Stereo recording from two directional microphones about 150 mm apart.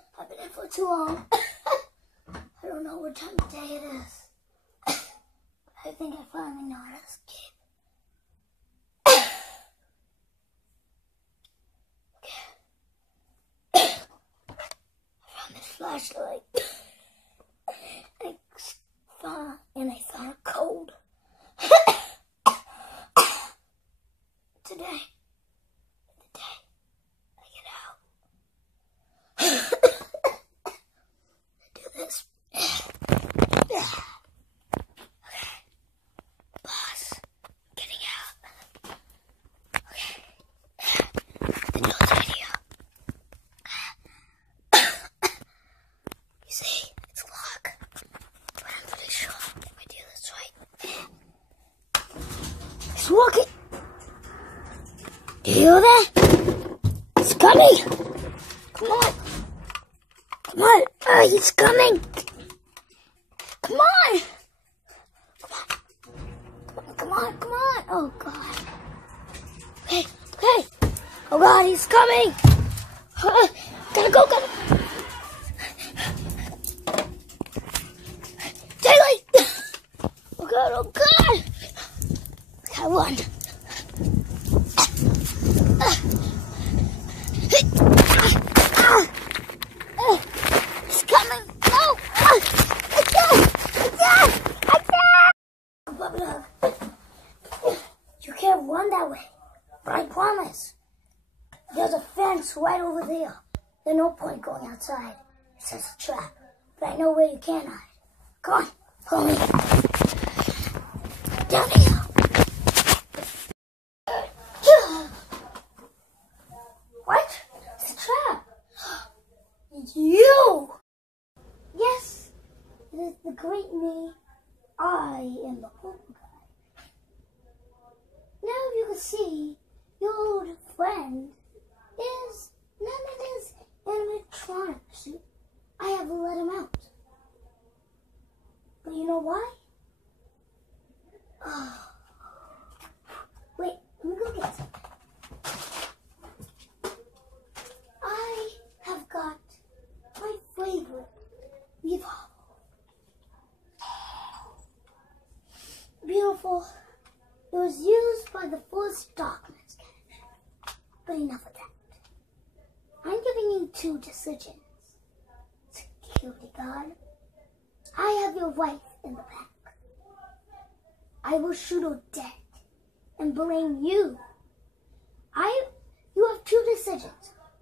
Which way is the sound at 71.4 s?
20° left (ahead or behind).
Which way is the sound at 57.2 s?
25° left (ahead or behind).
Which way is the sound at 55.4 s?
10° left (ahead or behind).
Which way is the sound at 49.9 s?
15° left (ahead or behind).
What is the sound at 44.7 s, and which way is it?
Cough, 5° left (ahead or behind).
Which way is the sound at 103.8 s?
5° left (ahead or behind).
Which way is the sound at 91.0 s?
Centre (ahead or behind).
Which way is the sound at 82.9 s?
15° right (ahead or behind).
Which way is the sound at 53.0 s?
30° left (ahead or behind).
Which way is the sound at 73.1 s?
40° left (ahead or behind).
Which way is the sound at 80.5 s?
15° left (ahead or behind).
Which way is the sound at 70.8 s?
10° left (ahead or behind).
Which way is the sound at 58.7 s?
25° left (ahead or behind).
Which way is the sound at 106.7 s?
Centre (ahead or behind).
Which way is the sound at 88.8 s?
15° left (ahead or behind).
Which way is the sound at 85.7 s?
Centre (ahead or behind).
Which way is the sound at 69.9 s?
40° left (ahead or behind).